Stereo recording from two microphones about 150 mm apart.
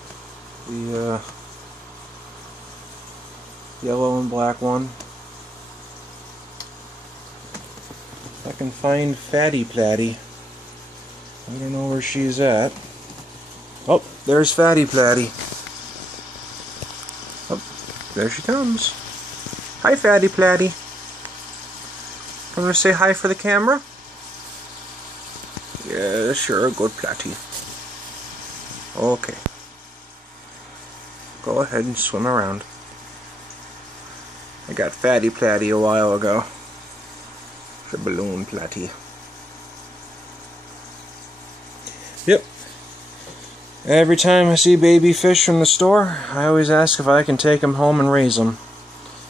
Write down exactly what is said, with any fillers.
the uh, yellow and black one. If I can find Fatty Platty. I don't know where she's at. Oh, there's Fatty Platty. Oh, there she comes. Hi, Fatty Platty. I'm going to say hi for the camera. Yeah, sure, good Platty. Okay. Go ahead and swim around. I got Fatty Platty a while ago. The balloon Platty. Yep. Every time I see baby fish from the store, I always ask if I can take them home and raise them.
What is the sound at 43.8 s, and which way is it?
Speech, 5° right (ahead or behind).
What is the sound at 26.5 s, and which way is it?
Speech, 20° right (ahead or behind).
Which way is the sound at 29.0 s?
5° right (ahead or behind).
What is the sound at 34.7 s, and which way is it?
Speech, 10° right (ahead or behind).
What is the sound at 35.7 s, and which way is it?
Speech, 25° right (ahead or behind).